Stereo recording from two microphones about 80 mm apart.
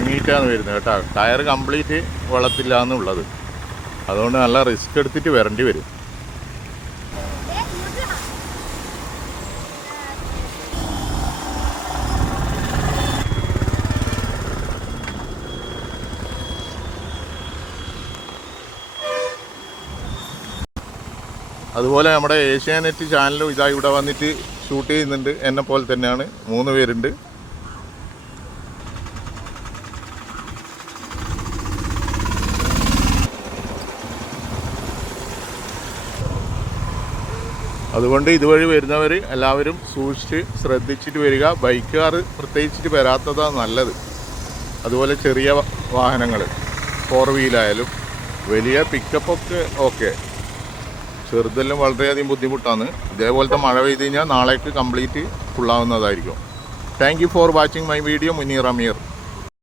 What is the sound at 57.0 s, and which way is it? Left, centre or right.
Speech, centre.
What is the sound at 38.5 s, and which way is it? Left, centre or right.
Speech, centre.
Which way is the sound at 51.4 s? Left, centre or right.
Centre.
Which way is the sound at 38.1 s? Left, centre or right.
Left.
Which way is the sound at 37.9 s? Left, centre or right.
Centre.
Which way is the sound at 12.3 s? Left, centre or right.
Centre.